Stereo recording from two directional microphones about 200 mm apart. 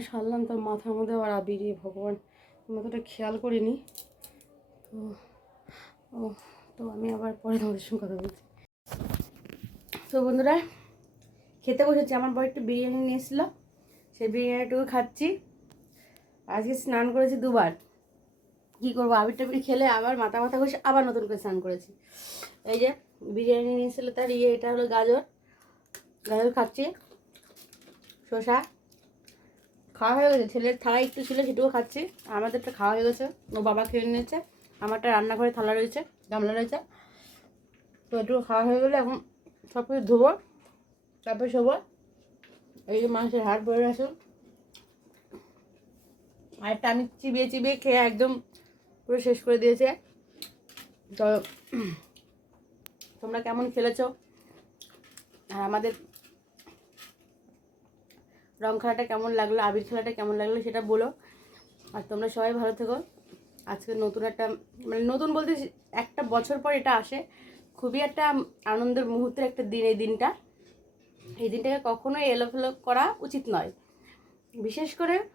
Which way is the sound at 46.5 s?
Centre (ahead or behind).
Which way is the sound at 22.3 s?
25° right (ahead or behind).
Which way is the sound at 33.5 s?
30° right (ahead or behind).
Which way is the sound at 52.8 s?
5° right (ahead or behind).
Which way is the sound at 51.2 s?
Centre (ahead or behind).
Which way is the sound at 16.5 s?
15° right (ahead or behind).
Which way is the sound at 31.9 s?
10° right (ahead or behind).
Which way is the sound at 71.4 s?
5° right (ahead or behind).